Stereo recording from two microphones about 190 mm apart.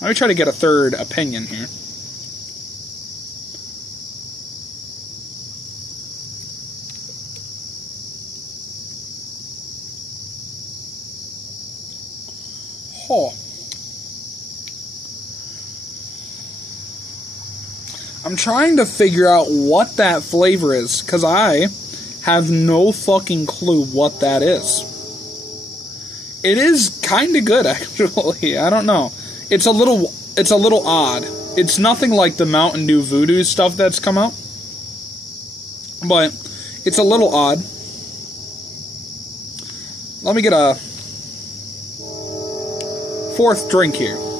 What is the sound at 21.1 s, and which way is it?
Speech, 15° left (ahead or behind).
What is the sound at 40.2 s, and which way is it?
Speech, 20° left (ahead or behind).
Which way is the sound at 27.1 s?
5° left (ahead or behind).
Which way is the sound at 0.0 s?
Centre (ahead or behind).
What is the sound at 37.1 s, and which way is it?
Speech, centre (ahead or behind).